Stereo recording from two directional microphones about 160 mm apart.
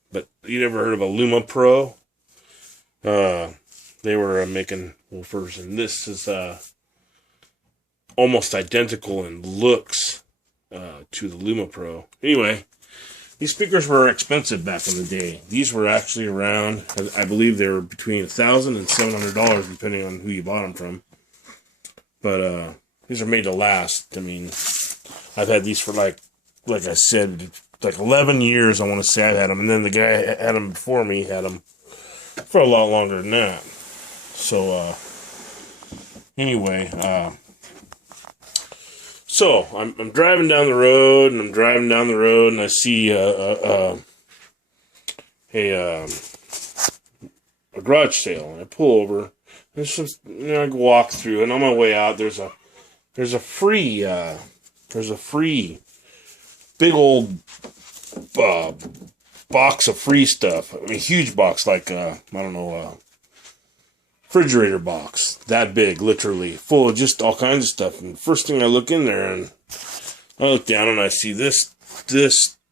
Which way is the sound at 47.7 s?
5° right (ahead or behind).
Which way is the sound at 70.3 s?
30° left (ahead or behind).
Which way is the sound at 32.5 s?
45° left (ahead or behind).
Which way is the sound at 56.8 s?
25° right (ahead or behind).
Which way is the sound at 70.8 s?
15° left (ahead or behind).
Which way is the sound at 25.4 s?
40° left (ahead or behind).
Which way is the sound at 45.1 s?
15° left (ahead or behind).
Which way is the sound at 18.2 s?
30° left (ahead or behind).